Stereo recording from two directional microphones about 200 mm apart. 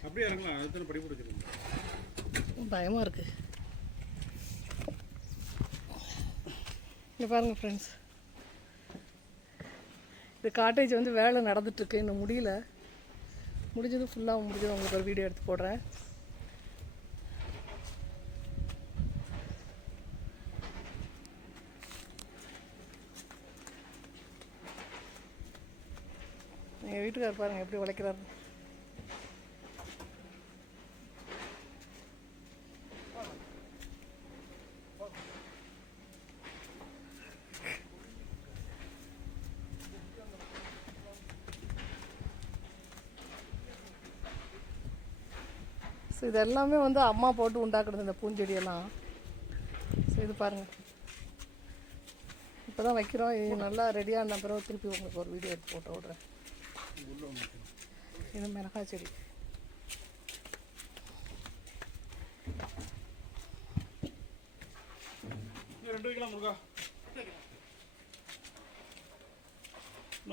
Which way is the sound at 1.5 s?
55° right (ahead or behind).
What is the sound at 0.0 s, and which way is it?
Speech, 55° left (ahead or behind).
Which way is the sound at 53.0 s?
15° right (ahead or behind).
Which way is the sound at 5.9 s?
30° left (ahead or behind).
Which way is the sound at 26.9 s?
10° right (ahead or behind).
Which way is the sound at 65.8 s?
35° left (ahead or behind).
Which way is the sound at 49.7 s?
40° left (ahead or behind).